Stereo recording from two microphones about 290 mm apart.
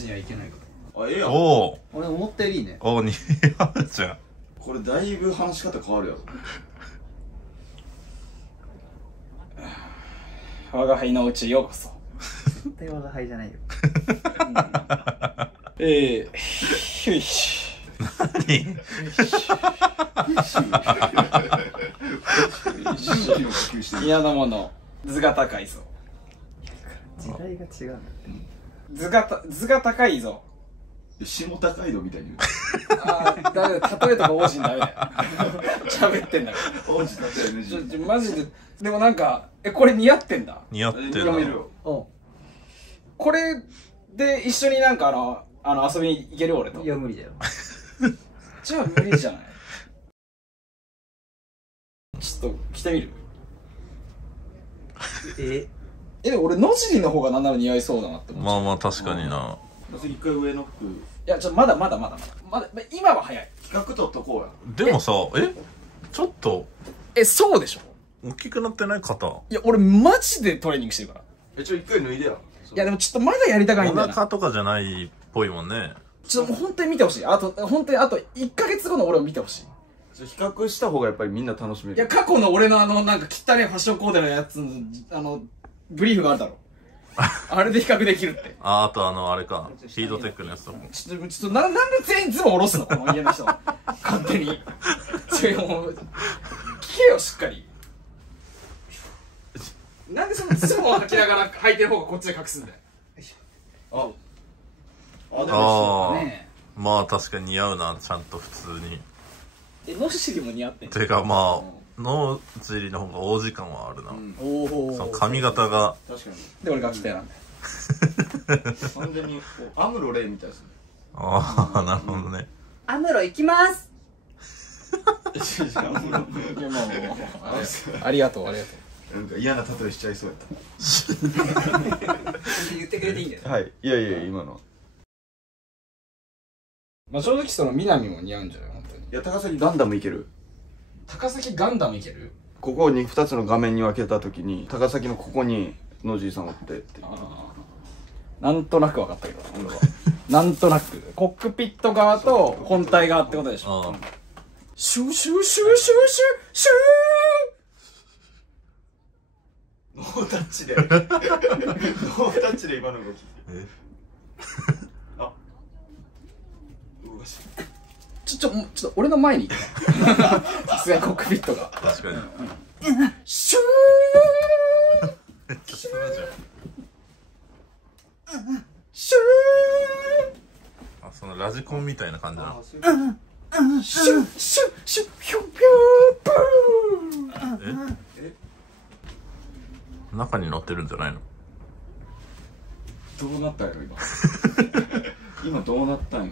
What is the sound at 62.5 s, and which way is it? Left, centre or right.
Speech, centre.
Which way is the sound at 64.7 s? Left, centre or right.
Centre.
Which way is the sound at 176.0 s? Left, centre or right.
Centre.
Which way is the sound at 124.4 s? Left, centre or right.
Centre.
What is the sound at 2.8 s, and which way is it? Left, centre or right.
Speech, centre.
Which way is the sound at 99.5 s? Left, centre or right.
Centre.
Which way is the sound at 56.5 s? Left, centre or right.
Centre.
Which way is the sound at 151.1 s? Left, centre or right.
Centre.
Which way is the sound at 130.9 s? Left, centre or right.
Centre.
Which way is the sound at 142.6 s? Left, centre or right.
Centre.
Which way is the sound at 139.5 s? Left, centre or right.
Centre.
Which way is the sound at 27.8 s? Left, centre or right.
Centre.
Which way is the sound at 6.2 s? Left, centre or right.
Centre.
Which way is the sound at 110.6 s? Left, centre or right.
Centre.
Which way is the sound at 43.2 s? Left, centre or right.
Centre.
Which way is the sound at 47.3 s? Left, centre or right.
Centre.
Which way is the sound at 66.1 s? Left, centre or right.
Centre.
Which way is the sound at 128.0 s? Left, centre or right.
Centre.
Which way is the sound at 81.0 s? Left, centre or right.
Centre.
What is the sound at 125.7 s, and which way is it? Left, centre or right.
A man's voice, centre.